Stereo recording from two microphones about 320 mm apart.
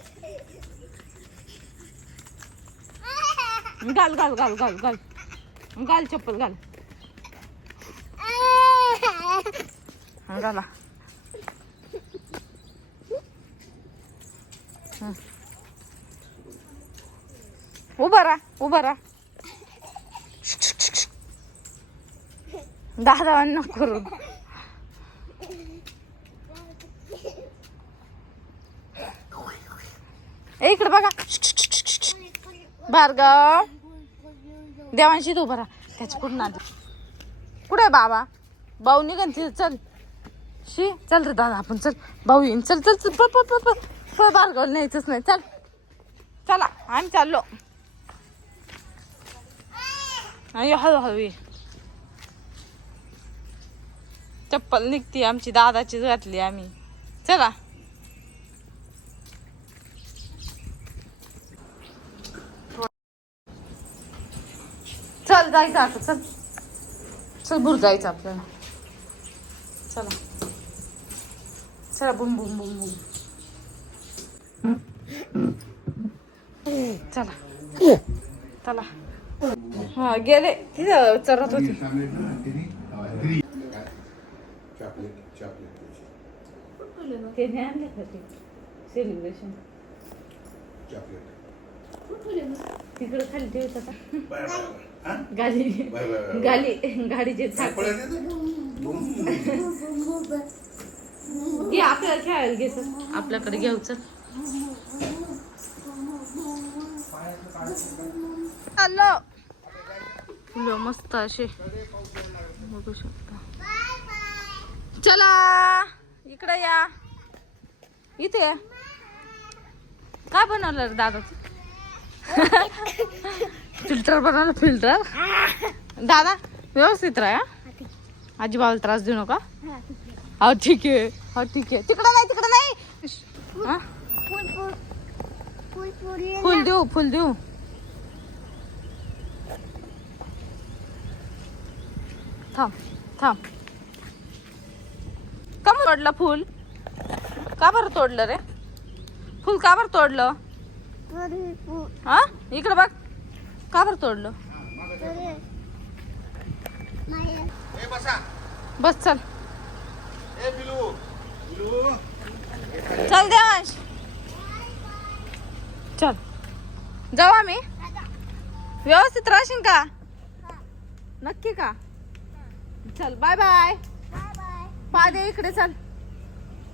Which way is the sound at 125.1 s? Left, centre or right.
Centre.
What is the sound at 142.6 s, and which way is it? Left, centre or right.
Speech, centre.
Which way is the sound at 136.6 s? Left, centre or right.
Centre.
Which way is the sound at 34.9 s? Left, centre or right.
Centre.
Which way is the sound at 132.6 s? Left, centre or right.
Centre.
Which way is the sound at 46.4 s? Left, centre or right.
Centre.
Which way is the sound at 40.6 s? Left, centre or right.
Centre.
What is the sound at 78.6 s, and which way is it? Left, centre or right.
A woman's voice, centre.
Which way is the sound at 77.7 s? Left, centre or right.
Centre.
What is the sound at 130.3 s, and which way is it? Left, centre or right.
Speech, centre.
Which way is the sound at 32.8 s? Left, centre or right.
Centre.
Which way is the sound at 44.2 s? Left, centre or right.
Centre.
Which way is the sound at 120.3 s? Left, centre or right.
Centre.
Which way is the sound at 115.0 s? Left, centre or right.
Centre.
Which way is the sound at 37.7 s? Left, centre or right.
Centre.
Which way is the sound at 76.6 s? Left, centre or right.
Centre.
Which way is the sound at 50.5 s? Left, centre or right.
Centre.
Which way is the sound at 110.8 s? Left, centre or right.
Centre.